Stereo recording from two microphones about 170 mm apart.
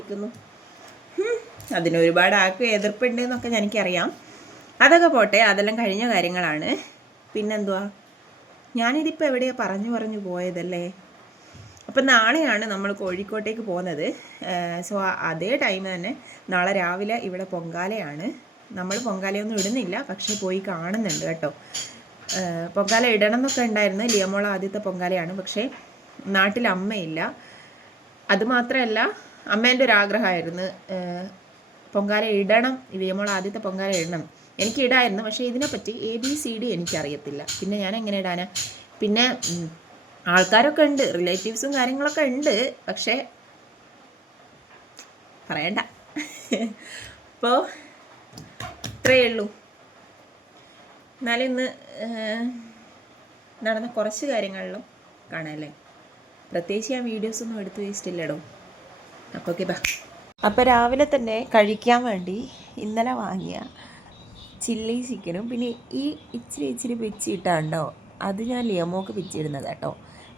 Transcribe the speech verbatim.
അതിനൊരുപാട് ആൾക്ക് എതിർപ്പുണ്ടെന്നൊക്കെ എനിക്കറിയാം. അതൊക്കെ പോട്ടെ, അതെല്ലാം കഴിഞ്ഞ കാര്യങ്ങളാണ്. പിന്നെന്തുവാ, ഞാനിതിപ്പോൾ എവിടെയാണ് പറഞ്ഞു പറഞ്ഞു പോയതല്ലേ. അപ്പം നാളെയാണ് നമ്മൾ കോഴിക്കോട്ടേക്ക് പോകുന്നത്. സോ അതേ ടൈം തന്നെ നാളെ രാവിലെ ഇവിടെ പൊങ്കാലയാണ്. നമ്മൾ പൊങ്കാലയൊന്നും ഇടുന്നില്ല, പക്ഷേ പോയി കാണുന്നുണ്ട് കേട്ടോ. പൊങ്കാല ഇടണം എന്നൊക്കെ ഉണ്ടായിരുന്നു. ലിയമോള ആദ്യത്തെ പൊങ്കാലയാണ്, പക്ഷേ നാട്ടിൽ അമ്മയില്ല. അതുമാത്രമല്ല, അമ്മേൻ്റെ ഒരു ആഗ്രഹമായിരുന്നു പൊങ്കാല ഇടണം, ലിയമോള ആദ്യത്തെ പൊങ്കാല ഇടണം. എനിക്ക് ഇടായിരുന്നു, പക്ഷേ ഇതിനെപ്പറ്റി എ ബി സി ഡി എനിക്കറിയത്തില്ല. പിന്നെ ഞാൻ എങ്ങനെ ഇടാനാ? പിന്നെ ആൾക്കാരൊക്കെ ഉണ്ട്, റിലേറ്റീവ്സും കാര്യങ്ങളൊക്കെ ഉണ്ട്, പക്ഷേ പറയണ്ട. അപ്പോൾ ഇത്രയേ ഉള്ളൂ. എന്നാലും ഇന്ന് നടന്ന കുറച്ച് കാര്യങ്ങളിലും കാണാമല്ലേ. പ്രത്യേകിച്ച് ഞാൻ വീഡിയോസൊന്നും എടുത്ത് വേസ്റ്റില്ലടോ. അപ്പോൾ ഓക്കെ ബാ. അപ്പോൾ രാവിലെ തന്നെ കഴിക്കാൻ വേണ്ടി ഇന്നലെ വാങ്ങിയ ചില്ലി ചിക്കനും പിന്നെ ഈ ഇച്ചിരി ഇച്ചിരി പിച്ചിട്ടാണ്ടോ അത് ഞാൻ ലിയമോക്ക് പിച്ചിടുന്നത് കേട്ടോ.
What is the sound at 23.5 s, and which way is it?
Speech, 15° left (ahead or behind).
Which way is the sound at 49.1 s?
10° left (ahead or behind).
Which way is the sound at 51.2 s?
10° left (ahead or behind).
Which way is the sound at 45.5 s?
15° left (ahead or behind).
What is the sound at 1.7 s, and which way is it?
Speech, 10° left (ahead or behind).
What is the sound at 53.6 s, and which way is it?
Speech, 10° left (ahead or behind).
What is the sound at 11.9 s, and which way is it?
Speech, 15° left (ahead or behind).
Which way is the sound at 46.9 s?
10° left (ahead or behind).